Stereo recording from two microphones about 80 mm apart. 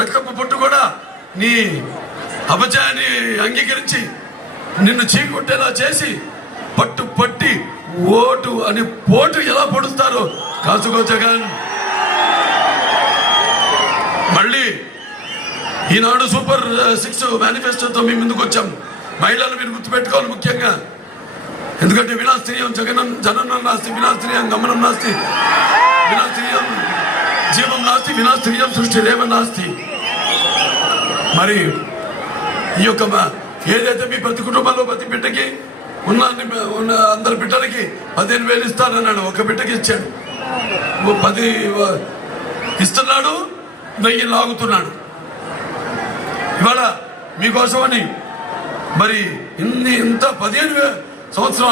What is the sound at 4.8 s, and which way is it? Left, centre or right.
A man's voice, right.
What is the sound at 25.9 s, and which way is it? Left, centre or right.
Music, centre.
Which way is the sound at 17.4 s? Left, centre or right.
Centre.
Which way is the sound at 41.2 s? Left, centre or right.
Right.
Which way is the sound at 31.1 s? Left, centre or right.
Right.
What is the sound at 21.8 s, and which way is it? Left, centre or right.
A man's voice, centre.